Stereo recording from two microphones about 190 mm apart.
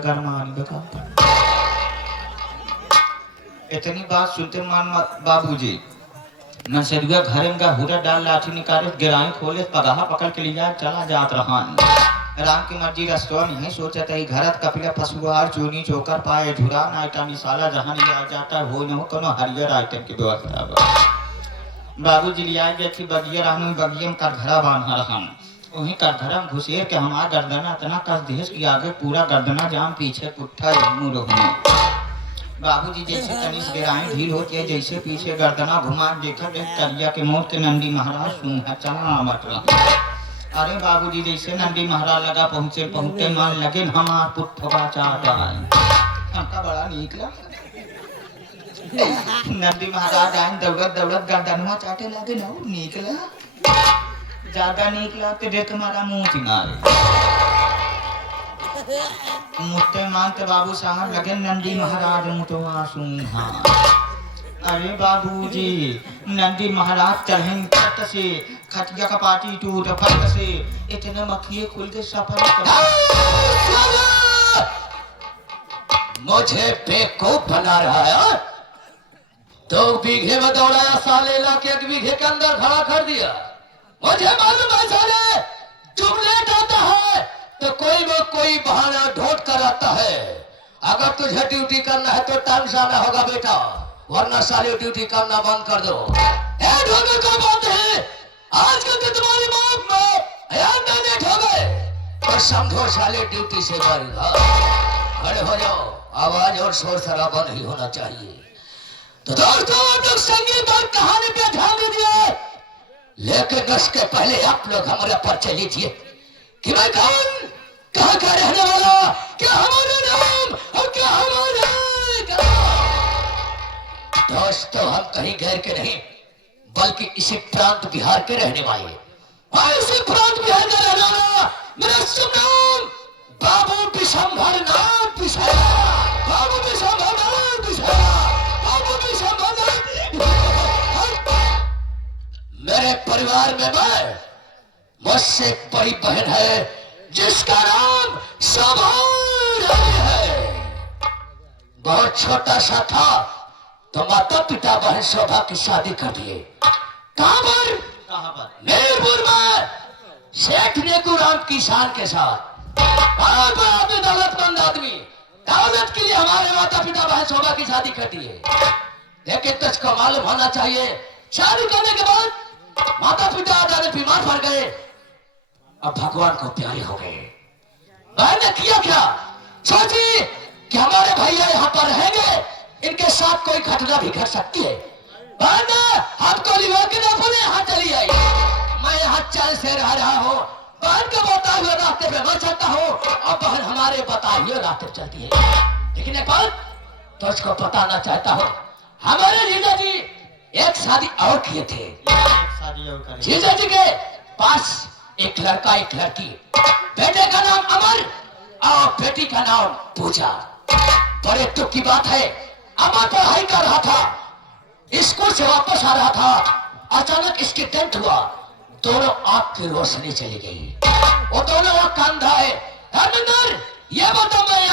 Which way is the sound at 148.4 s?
25° right (ahead or behind).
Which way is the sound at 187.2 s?
25° right (ahead or behind).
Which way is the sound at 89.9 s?
20° right (ahead or behind).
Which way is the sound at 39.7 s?
25° right (ahead or behind).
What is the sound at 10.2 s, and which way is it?
Speech, 25° right (ahead or behind).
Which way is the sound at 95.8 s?
20° right (ahead or behind).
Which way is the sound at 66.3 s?
30° left (ahead or behind).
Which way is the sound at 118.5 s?
20° right (ahead or behind).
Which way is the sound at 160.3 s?
25° right (ahead or behind).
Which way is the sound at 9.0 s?
30° left (ahead or behind).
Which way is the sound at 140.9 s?
55° left (ahead or behind).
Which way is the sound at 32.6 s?
25° right (ahead or behind).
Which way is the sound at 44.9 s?
25° right (ahead or behind).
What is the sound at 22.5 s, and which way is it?
Speech, 25° right (ahead or behind).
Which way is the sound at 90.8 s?
20° right (ahead or behind).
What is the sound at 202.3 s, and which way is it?
A man's voice, 25° right (ahead or behind).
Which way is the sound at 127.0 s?
20° right (ahead or behind).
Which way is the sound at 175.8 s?
25° right (ahead or behind).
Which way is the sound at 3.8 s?
20° right (ahead or behind).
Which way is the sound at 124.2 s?
25° right (ahead or behind).